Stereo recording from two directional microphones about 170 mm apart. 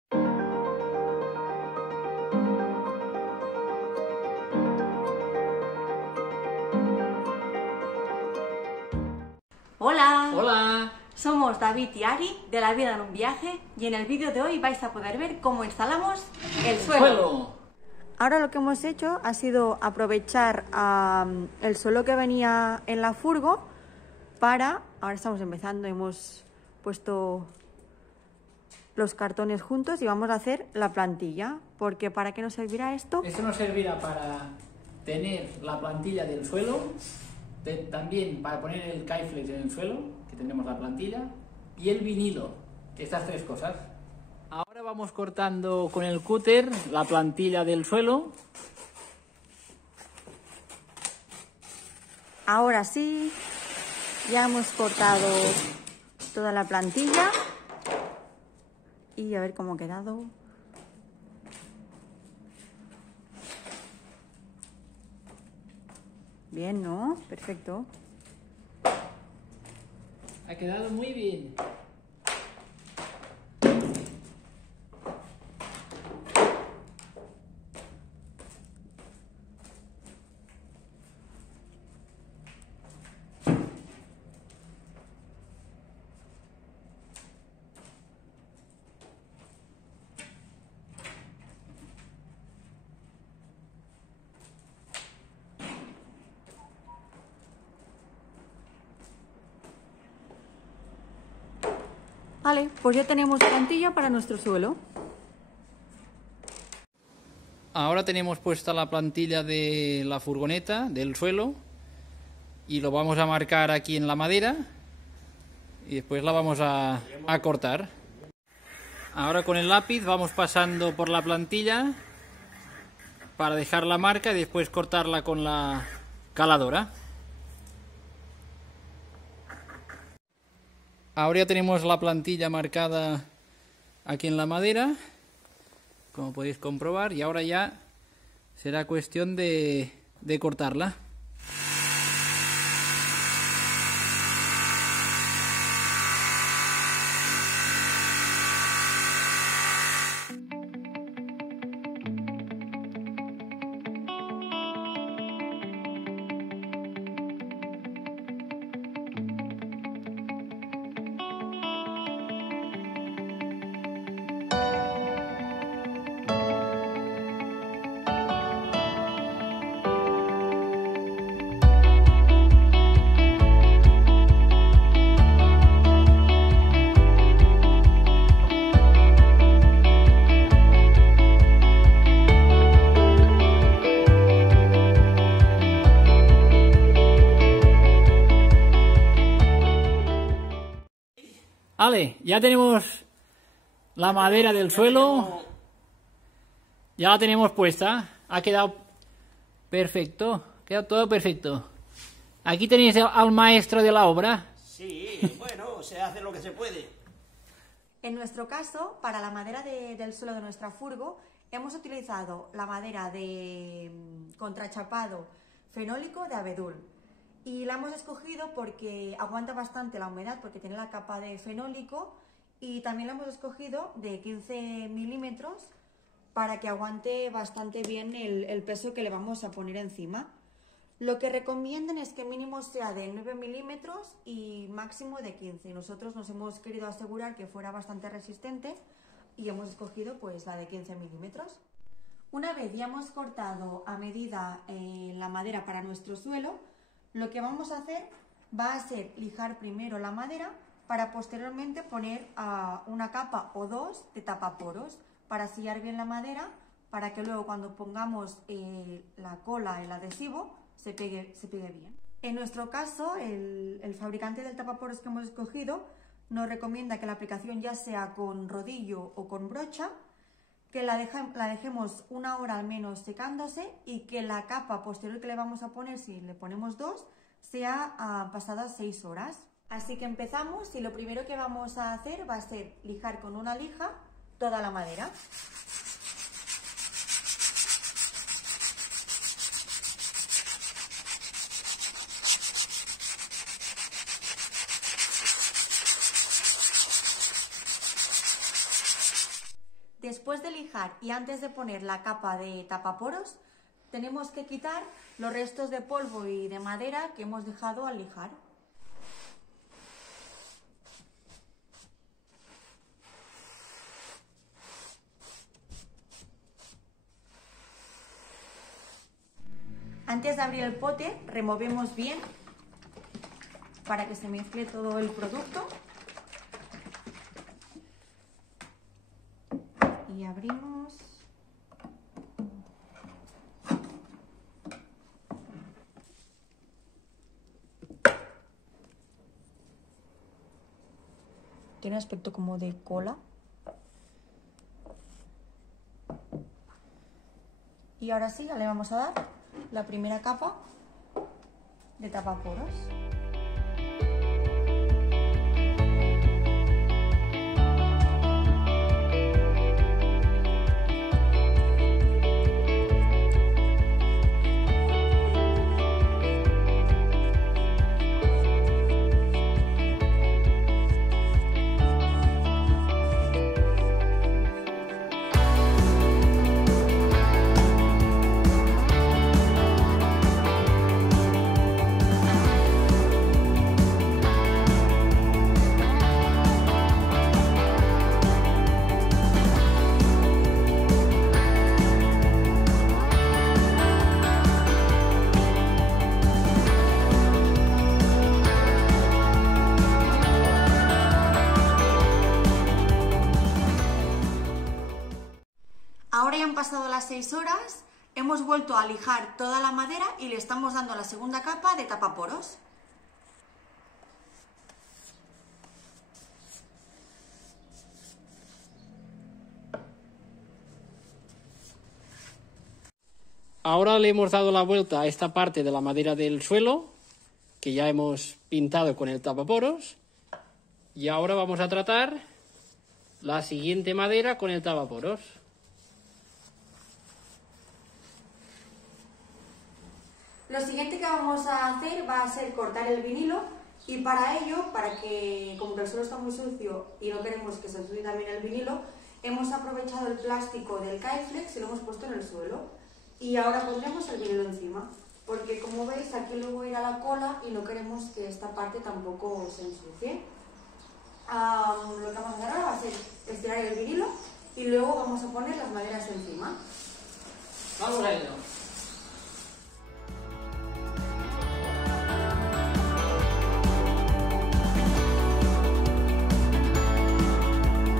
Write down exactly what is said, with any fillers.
Hola. Hola. Somos David y Ari de La Vida en un Viaje y en el vídeo de hoy vais a poder ver cómo instalamos el suelo. suelo. Ahora lo que hemos hecho ha sido aprovechar um, el suelo que venía en la furgo para... Ahora estamos empezando, hemos puesto los cartones juntos y vamos a hacer la plantilla. Porque ¿para qué nos servirá esto? Esto nos servirá para tener la plantilla del suelo. De, también para poner el K-Flex en el suelo, que tendremos la plantilla, y el vinilo, estas tres cosas. Ahora vamos cortando con el cúter la plantilla del suelo. Ahora sí, ya hemos cortado toda la plantilla y a ver cómo ha quedado. Bien, ¿no? Perfecto. Ha quedado muy bien. Vale, pues ya tenemos plantilla para nuestro suelo. Ahora tenemos puesta la plantilla de la furgoneta, del suelo, y lo vamos a marcar aquí en la madera y después la vamos a, a cortar. Ahora con el lápiz vamos pasando por la plantilla para dejar la marca y después cortarla con la caladora. Ahora ya tenemos la plantilla marcada aquí en la madera, como podéis comprobar, y ahora ya será cuestión de, de cortarla. Vale, ya tenemos la madera del suelo, ya la tenemos puesta, ha quedado perfecto, ha quedado todo perfecto. Aquí tenéis al maestro de la obra. Sí, bueno, se hace lo que se puede. En nuestro caso, para la madera de, del suelo de nuestra furgo, hemos utilizado la madera de contrachapado fenólico de abedul. Y la hemos escogido porque aguanta bastante la humedad, porque tiene la capa de fenólico, y también la hemos escogido de quince milímetros para que aguante bastante bien el, el peso que le vamos a poner encima. Lo que recomiendan es que mínimo sea de nueve milímetros y máximo de quince. Y nosotros nos hemos querido asegurar que fuera bastante resistente y hemos escogido pues la de quince milímetros. Una vez ya hemos cortado a medida eh, la madera para nuestro suelo, lo que vamos a hacer va a ser lijar primero la madera para posteriormente poner uh, una capa o dos de tapaporos para sellar bien la madera, para que luego cuando pongamos eh, la cola, el adhesivo, se pegue, se pegue bien. En nuestro caso, el, el fabricante del tapaporos que hemos escogido nos recomienda que la aplicación ya sea con rodillo o con brocha, que la, deja, la dejemos una hora al menos secándose y que la capa posterior que le vamos a poner, si le ponemos dos, sea uh, pasadas seis horas. Así que empezamos y lo primero que vamos a hacer va a ser lijar con una lija toda la madera. Después de lijar y antes de poner la capa de tapaporos, tenemos que quitar los restos de polvo y de madera que hemos dejado al lijar. Antes de abrir el pote, removemos bien para que se mezcle todo el producto. Y abrimos. Tiene aspecto como de cola. Y ahora sí, ya le vamos a dar la primera capa de tapaporos. Ahora ya han pasado las seis horas, hemos vuelto a lijar toda la madera y le estamos dando la segunda capa de tapaporos. Ahora le hemos dado la vuelta a esta parte de la madera del suelo, que ya hemos pintado con el tapaporos, y ahora vamos a tratar la siguiente madera con el tapaporos. Lo siguiente que vamos a hacer va a ser cortar el vinilo, y para ello, para que, como el suelo está muy sucio y no queremos que se ensucie también el vinilo, hemos aprovechado el plástico del K-Flex y lo hemos puesto en el suelo. Y ahora pondremos el vinilo encima, porque como veis aquí luego irá la cola y no queremos que esta parte tampoco se ensucie. Um, lo que vamos a hacer ahora va a ser estirar el vinilo y luego vamos a poner las maderas encima. Vamos a ello.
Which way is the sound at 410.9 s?
5° right (ahead or behind).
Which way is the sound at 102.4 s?
25° left (ahead or behind).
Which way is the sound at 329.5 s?
Centre (ahead or behind).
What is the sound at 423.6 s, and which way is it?
A man's voice, centre (ahead or behind).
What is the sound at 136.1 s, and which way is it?
Speech, centre (ahead or behind).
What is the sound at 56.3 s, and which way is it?
Speech, 15° left (ahead or behind).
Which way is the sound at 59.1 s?
15° left (ahead or behind).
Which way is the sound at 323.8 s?
5° right (ahead or behind).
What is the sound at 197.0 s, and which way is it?
A woman's voice, 10° right (ahead or behind).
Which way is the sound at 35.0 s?
10° left (ahead or behind).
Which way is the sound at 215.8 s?
15° right (ahead or behind).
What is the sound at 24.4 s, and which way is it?
A woman's voice, centre (ahead or behind).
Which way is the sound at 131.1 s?
Centre (ahead or behind).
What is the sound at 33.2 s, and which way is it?
Speech, 20° left (ahead or behind).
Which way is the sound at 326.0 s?
5° right (ahead or behind).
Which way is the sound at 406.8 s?
Centre (ahead or behind).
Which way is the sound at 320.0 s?
10° right (ahead or behind).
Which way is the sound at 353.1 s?
Centre (ahead or behind).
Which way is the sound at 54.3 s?
20° left (ahead or behind).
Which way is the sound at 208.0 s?
10° right (ahead or behind).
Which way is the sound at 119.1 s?
10° right (ahead or behind).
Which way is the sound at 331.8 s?
5° right (ahead or behind).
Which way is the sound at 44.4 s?
Centre (ahead or behind).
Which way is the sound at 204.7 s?
Centre (ahead or behind).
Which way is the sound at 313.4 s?
15° left (ahead or behind).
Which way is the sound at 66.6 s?
10° left (ahead or behind).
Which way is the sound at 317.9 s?
20° left (ahead or behind).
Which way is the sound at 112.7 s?
Centre (ahead or behind).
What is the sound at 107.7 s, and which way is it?
A man's voice, centre (ahead or behind).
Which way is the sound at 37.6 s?
15° left (ahead or behind).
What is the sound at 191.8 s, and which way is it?
A woman's voice, 10° right (ahead or behind).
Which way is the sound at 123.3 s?
Centre (ahead or behind).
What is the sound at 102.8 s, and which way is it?
Speech, 30° left (ahead or behind).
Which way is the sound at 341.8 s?
25° right (ahead or behind).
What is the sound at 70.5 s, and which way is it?
A woman's voice, 60° right (ahead or behind).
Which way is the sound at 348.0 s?
20° right (ahead or behind).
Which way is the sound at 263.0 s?
10° right (ahead or behind).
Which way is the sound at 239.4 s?
15° right (ahead or behind).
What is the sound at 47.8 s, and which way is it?
Speech, 10° right (ahead or behind).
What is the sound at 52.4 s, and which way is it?
Speech, 15° left (ahead or behind).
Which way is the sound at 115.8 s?
Centre (ahead or behind).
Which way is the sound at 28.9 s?
15° left (ahead or behind).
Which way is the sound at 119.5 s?
5° right (ahead or behind).